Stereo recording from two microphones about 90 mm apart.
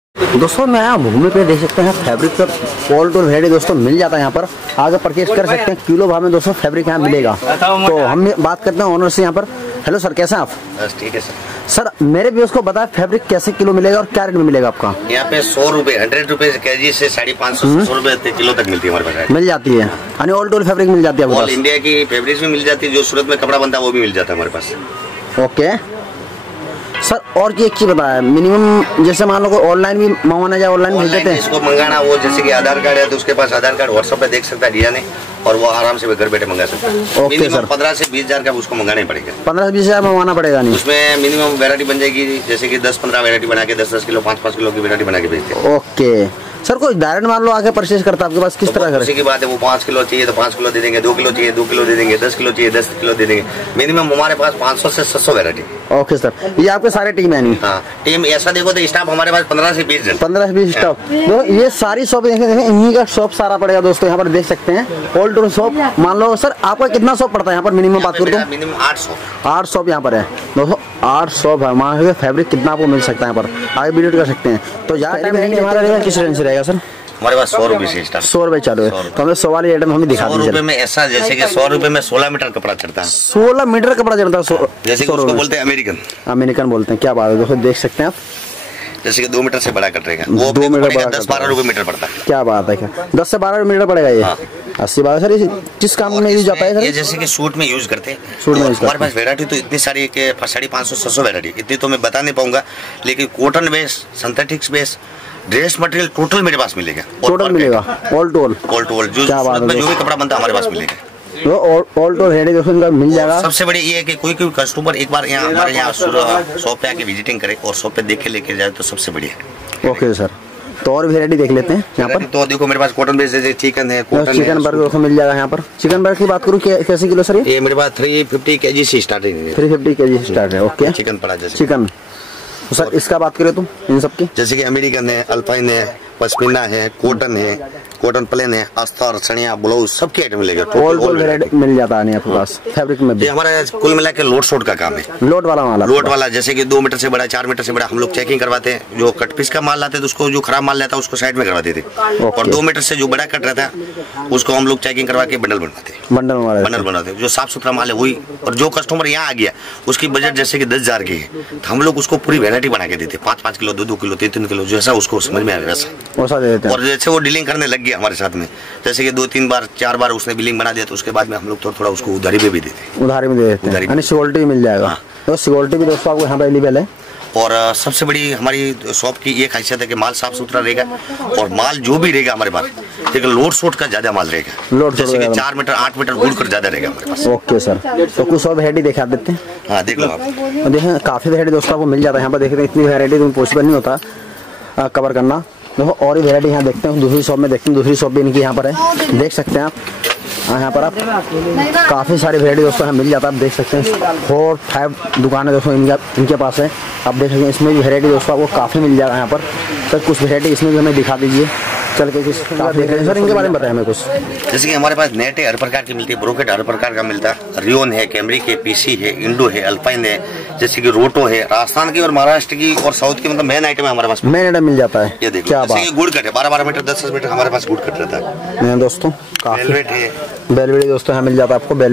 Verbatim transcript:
दोस्तों मैं यहाँ भूमि पे देख सकते हैं फैब्रिक का पॉल टूल वेराइटी दोस्तों मिल जाता है यहाँ पर, आगे परचेज कर सकते हैं। किलो भाव में दोस्तों फैब्रिक यहाँ मिलेगा। तो हम बात करते हैं ओनर से यहाँ पर। हेलो सर, कैसे हैं आप? बस ठीक है सर। सर मेरे भी उसको बताया फैब्रिक कैसे किलो मिलेगा और क्या रेट में मिलेगा आपका? यहाँ पे सौ रुपए हंड्रेड रुपए के जी से साढ़े पाँच सौ सौ रुपए किलो तक मिलती है हमारे पास। मिल जाती है यानी ऑल टोल फैब्रिक मिल जाती है? ऑल इंडिया की फैब्रिक भी मिल जाती है, जो सूरत में कपड़ा बनता है वो भी मिल जाता है हमारे पास। ओके सर, और की एक चीज बताया, मिनिमम जैसे मान लो कोई ऑनलाइन भी मंगवाना जाए ऑनलाइन भेज देते हैं? इसको मंगाना वो जैसे कि आधार कार्ड है तो उसके पास आधार कार्ड व्हाट्सएप पे देख सकता है डिजाइन और वो आराम से घर बैठे मंगा सकता है। ओके सर, पंद्रह से बीस हजार का उसको मंगाना पड़ेगा। पंद्रह से बीस हजार मंगवाना पड़ेगा नहीं? उसमें मिनिमम वैरायटी बन जाएगी, जैसे कि दस पंद्रह वैरायटी बना के दस दस किलो पाँच पाँच किलो की वैरायटी बना के भेजते हैं। ओके सर, कोई डायरेक्ट मान लो आके परचेज करता है आपके पास, किस तरह की बात है? वो पाँच किलो चाहिए तो पाँच किलो दे देंगे, दो किलो चाहिए दो किलो दे देंगे, दस किलो चाहिए दस किलो दे देंगे। मिनिमम हमारे पास पाँच सौ से सात सौ वैरायटी। ओके सर, ये आपके सारे टीम है नहीं? हाँ टीम, ऐसा देखो तो स्टाफ हमारे पास पंद्रह से बीस पंद्रह से बीस स्टाफ। तो ये सारी शॉप देखेंगे, इन्हीं का शॉप सारा पड़ेगा दोस्तों। यहाँ पर देख सकते हैं ऑल टोल शॉप। मान लो सर आपका कितना शॉप पड़ता है यहाँ पर मिनिमम बात करूँ तो? मिनिमम आठ सौ आठ शॉप यहाँ पर है दोस्तों, आठ शॉप है। वहाँ फैब्रिक कितना आपको मिल सकता है यहाँ पर, आगे वीडियो कर सकते हैं। तो यार हमारा किस रेंज से रहेगा सर? हमारे पास सौ रुपए से स्टार्ट, सौ रुपए चालू है। तो हमें सौ वाली आइटम हमें दिखा दीजिए। सौ रुपए में ऐसा जैसे कि सौ रुपए में सोलह मीटर कपड़ा चढ़ता है। सोलह मीटर कपड़ा चढ़ता है, जैसे कि उसको बोलते हैं अमेरिकन। अमेरिकन बोलते हैं, क्या बात है दोस्तों, देख सकते हैं आप। जैसे कि दो मीटर से बड़ा कट रहेगा वो दो मीटर बड़ा, दस बारह रुपए मीटर पड़ता है। क्या बात है, क्या दस से बारह मीटर पड़ेगा ये? अस्सी बारह सर, किस काम में यूज आता है सर? ये जैसे कि सूट में यूज करते हैं। सूट में हमारे पास वैरायटी तो इतनी सारी है, साढ़े पाँच सौ छह सौ वैरायटी, इतनी तो मैं बता नहीं पाऊंगा। लेकिन cotton base, synthetics base, dress material total मेरे पास मिलेगा। टोटल मिलेगा ऑल टोल ऑल टोल जो जो भी कपड़ा बनता है हमारे पास मिलेगा। तो ऑल टोल रेडी दोस्तों इनका मिल जाएगा। सबसे बड़ी ये है कि कोई कोई कस्टमर एक बार यहाँ हमारे यहाँ शॉप पे आके विजिटिंग करे और शॉप पे देख के लेके जाए तो सबसे बढ़िया। ओके सर, तो और वेरायटी देख लेते हैं यहाँ पर। तो देखो मेरे पास कॉटन बेस जैसे चिकन है, चिकन बर्गर मिल जाएगा यहाँ पर। चिकन बर्गर की बात करूँ कैसे किलो सर? ये मेरे पास थ्री फिफ्टी के जी से स्टार्ट है। थ्री फिफ्टी के जी से स्टार्ट है। ओके, चिकन पड़ा जैसे चिकन। तो सर इसका बात करें तो इन सब की जैसे कि अमेरिकन है, अल्पाइन है, पश्मीना है, कॉटन है, कॉटन प्लेन है, अस्तर, सनिया, ब्लाउज सबकी आइटम मिलेगा। ऑल टोल वैरायटी मिल जाता है आपके पास फैब्रिक में भी। हमारा कुल मिला के लोड शॉट का काम है। लोड वाला माल, लोड वाला जैसे कि दो मीटर से बड़ा, चार मीटर से बड़ा हम लोग चेकिंग करवाते हैं। जो कट पीस का माल लाते हैं तो उसको, जो खराब माल लाता है उसको साइड में करवा देते हैं। और दो मीटर से जो बड़ा कट रहता है उसको हम लोग चेकिंग करवा के बंडल बनवाते हैं। बंडल बंडल बनाते हैं। जो साफ सुथरा माल है वही, और जो कस्टमर यहाँ आ गया उसकी बजट जैसे कि दस हजार की है तो हम लोग उसको पूरी वैरायटी बना के देते हैं। पाँच पाँच किलो, दो दो किलो, तीन तीन किलो, जैसा उसको समझ में आए वैसा देते हैं। और जैसे वो डीलिंग करने लग गया हमारे साथ में, जैसे कि दो तीन बार चार बार उसने बिलिंग बना दिया तो उसके बाद में हम लोग थोड़ा थोड़ा उसको उधारी पे भी देते हैं। उधारी में दे देते हैं, यानी सिक्योरिटी मिल जाएगा। तो सिक्योरिटी भी दोस्तों आपको यहाँ पे अवेलेबल है। और सबसे बड़ी हमारी शॉप की ये खासियत है कि माल साफ सुथरा रहेगा और माल जो भी रहेगा हमारे पास, लेकिन लोड शॉट का ज्यादा माल रहेगा। लोड जैसे कि चार मीटर आठ मीटर गुड़ कर ज्यादा रहेगा हमारे पास। ओके सर, तो कुछ और वैरायटी दिखा देते हैं। हाँ देख लो आप, देखें काफी वैरायटी दोस्तों आपको मिल जाता है यहाँ पर। देख रहे हैं इतनी वैरायटी तो पॉसिबल नहीं होता आ, कवर करना। देखो और ही वैरायटी यहाँ देखते हैं, दूसरी शॉप में देखते हैं। दूसरी शॉप भी इनकी यहाँ पर है, देख सकते हैं आप। यहाँ पर आप काफ़ी सारी वैरायटी दोस्तों यहाँ मिल जाता है। आप देख सकते हैं फोर फाइव दुकानें दोस्तों इनका इनके पास है। आप देख सकते हैं इसमें भी वैरायटी दोस्तों आपको काफ़ी मिल जाएगा यहाँ पर। सर कुछ वैरायटी इसमें भी हमें दिखा दीजिए चल के। किस आप देख रहे हैं सर, इनके बारे में बताएं हमें कुछ। जैसे कि हमारे पास नेट है हर प्रकार की मिलती है, ब्रोकेट हर प्रकार का मिलता है। रियोन है, कैमरिक है, पीसी है, इंडो है, अल्पाइन है, जैसे कि रोटो है। राजस्थान की और महाराष्ट्र की और साउथ की मतलब मेन आइटम है हमारे पास। मेन आइटम मिल जाता है। ये देखो क्या बात है, गुड़ कट है, बारह बारह मीटर दस दस मीटर हमारे पास गुड़ कट रहता है दोस्तों। वेलवेट है, वेलवेट दोस्तों यहाँ मिल जाता है आपको।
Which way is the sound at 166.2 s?
30° left (ahead or behind).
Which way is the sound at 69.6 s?
5° left (ahead or behind).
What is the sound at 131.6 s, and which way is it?
A man's voice, 20° left (ahead or behind).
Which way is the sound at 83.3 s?
5° right (ahead or behind).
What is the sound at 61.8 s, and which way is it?
Speech, 5° right (ahead or behind).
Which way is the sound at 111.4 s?
50° left (ahead or behind).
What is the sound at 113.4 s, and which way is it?
Speech, centre (ahead or behind).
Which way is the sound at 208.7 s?
10° left (ahead or behind).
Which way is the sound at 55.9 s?
Centre (ahead or behind).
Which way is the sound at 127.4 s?
70° left (ahead or behind).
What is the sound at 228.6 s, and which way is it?
A man's voice, 25° left (ahead or behind).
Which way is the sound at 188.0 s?
45° left (ahead or behind).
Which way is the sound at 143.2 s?
50° left (ahead or behind).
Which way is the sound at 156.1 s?
35° left (ahead or behind).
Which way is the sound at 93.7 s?
35° left (ahead or behind).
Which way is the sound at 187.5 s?
30° left (ahead or behind).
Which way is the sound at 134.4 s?
50° left (ahead or behind).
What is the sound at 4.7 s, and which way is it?
Speech, 20° left (ahead or behind).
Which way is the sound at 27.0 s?
5° left (ahead or behind).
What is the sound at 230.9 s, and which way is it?
A man's voice, 5° left (ahead or behind).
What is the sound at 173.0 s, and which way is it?
Speech, 30° left (ahead or behind).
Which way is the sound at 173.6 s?
5° left (ahead or behind).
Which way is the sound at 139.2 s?
45° left (ahead or behind).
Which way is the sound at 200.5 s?
40° left (ahead or behind).